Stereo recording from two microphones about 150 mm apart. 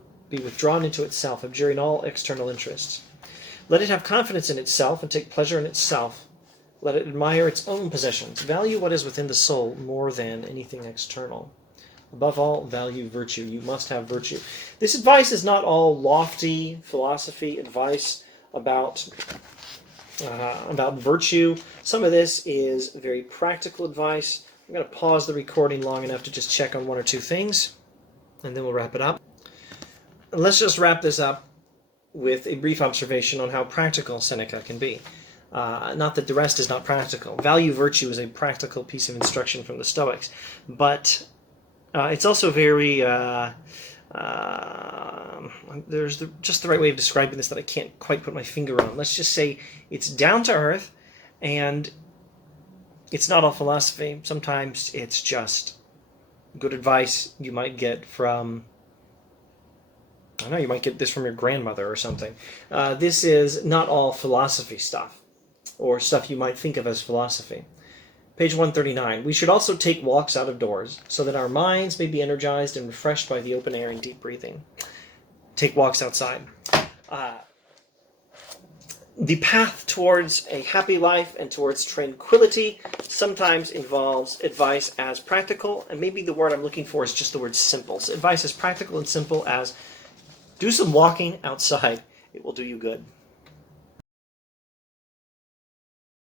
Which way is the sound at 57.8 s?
15° left (ahead or behind).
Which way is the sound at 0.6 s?
15° left (ahead or behind).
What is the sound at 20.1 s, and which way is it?
Speech, 25° left (ahead or behind).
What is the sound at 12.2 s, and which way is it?
Speech, 25° left (ahead or behind).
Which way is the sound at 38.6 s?
20° left (ahead or behind).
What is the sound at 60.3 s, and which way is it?
Speech, 20° left (ahead or behind).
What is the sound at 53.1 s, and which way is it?
Speech, 15° left (ahead or behind).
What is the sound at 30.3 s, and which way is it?
Speech, 15° left (ahead or behind).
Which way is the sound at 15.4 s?
30° left (ahead or behind).